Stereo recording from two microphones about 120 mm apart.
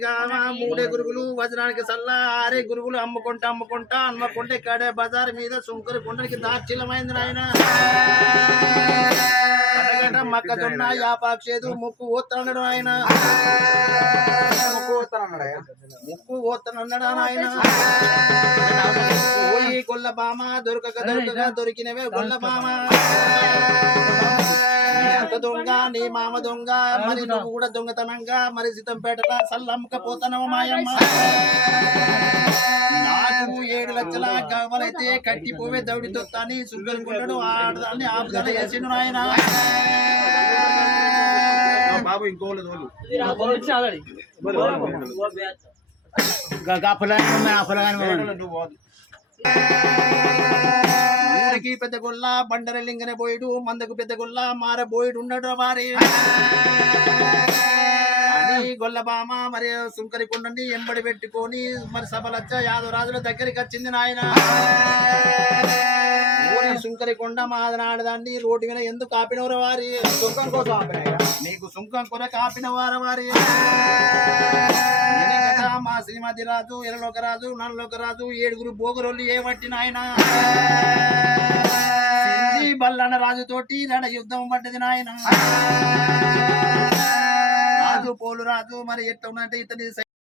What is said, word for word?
మూడే గురుగులు వజ్రానికి సల్లా ఆరే గురుగులు అమ్ముకుంటా అమ్ముకుంటా అమ్ముకుంటే ఇక్కడే బజార్ మీద సుంకరి కొండకి దార్చిలమైంది నాయన. మక్కజొన్న యాపాక్షేదు ముక్కు ఓత్తన్నాడు ఆయన, ముక్కు ఓత్తన్నాడు ముక్కు ఓత్తనన్నాడు ఆయన. పోయి గొల్ల బామ దొరకక దొరకక దొరికినవే గొల్ల బామ. దొంగ నీ మామ దొంగ, మరి నువ్వు కూడా దొంగతనంగా మరి సితంపేటలా సల్లమ్మకపోతానవ మాయమ్మ. నాకు ఏడు లక్షల కావాలైతే కట్టిపోవే దౌడి తొత్తాని సుగ్గరుకుంటాడు ఆడదాన్ని ఆపుదల చేసిండు నాయన. బాబు ఇంకోళ్ళు ఊరికి పెద్ద గొల్ల బండరలింగనే పోయిడు, మందకు పెద్ద గొల్ల మారబోయిడు ఉన్నాడు వారి గొల్ల బామ. మరి సుంకరి కొండని ఎంబడి పెట్టుకొని మరి సభలచ్చ యాదవ రాజుల దగ్గరికి వచ్చింది నాయన. సుంకరి కొండ మాదనాడదాన్ని రోడ్డు మీద ఎందుకు ఆపినవారు వారి? సుంకం కోసం ఆపిన, నీకు సుంకం కొరకు ఆపిన వారు వారి. మా శ్రీమతి రాజు ఎర్రలోక రాజు నల్లలోక రాజు ఏడుగురు బోగురోళ్ళు ఏ పట్టిన ఆయన బల్లన్న రాజు తోటి రణ యుద్ధం పడ్డది నాయన. రాజు పోలు రాజు మరి ఎట్లా ఉన్నట్టు ఇతని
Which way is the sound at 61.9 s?
35° right (ahead or behind).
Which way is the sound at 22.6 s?
40° right (ahead or behind).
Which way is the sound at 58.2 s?
40° right (ahead or behind).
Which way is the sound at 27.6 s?
45° right (ahead or behind).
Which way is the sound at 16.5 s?
40° right (ahead or behind).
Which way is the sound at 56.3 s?
45° right (ahead or behind).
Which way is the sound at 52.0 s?
35° right (ahead or behind).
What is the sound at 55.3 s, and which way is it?
Speech, 40° right (ahead or behind).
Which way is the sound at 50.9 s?
30° right (ahead or behind).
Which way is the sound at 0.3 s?
35° right (ahead or behind).